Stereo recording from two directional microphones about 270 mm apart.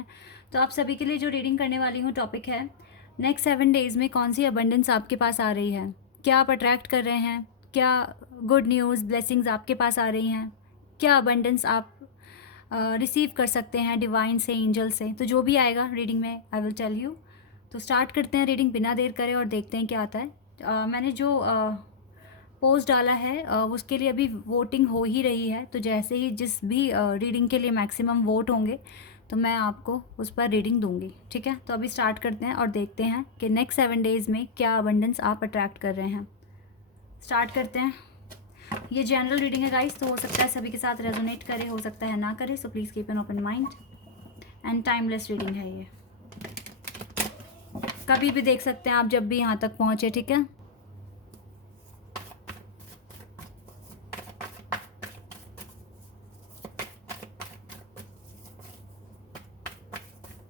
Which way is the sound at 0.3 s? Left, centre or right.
Left.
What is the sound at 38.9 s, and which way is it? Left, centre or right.
A woman's voice, left.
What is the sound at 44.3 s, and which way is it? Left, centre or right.
A woman's voice, left.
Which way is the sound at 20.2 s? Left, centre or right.
Left.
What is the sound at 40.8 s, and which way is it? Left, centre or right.
Speech, left.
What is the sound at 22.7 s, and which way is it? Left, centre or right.
A woman's voice, left.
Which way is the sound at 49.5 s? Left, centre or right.
Left.